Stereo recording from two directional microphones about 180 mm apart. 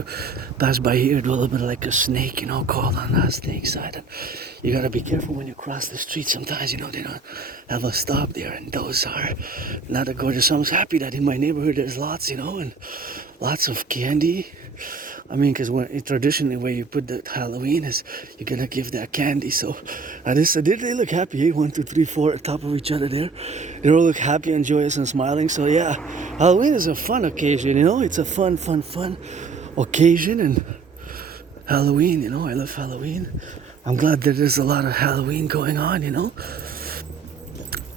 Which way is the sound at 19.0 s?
50° right (ahead or behind).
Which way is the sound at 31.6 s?
60° right (ahead or behind).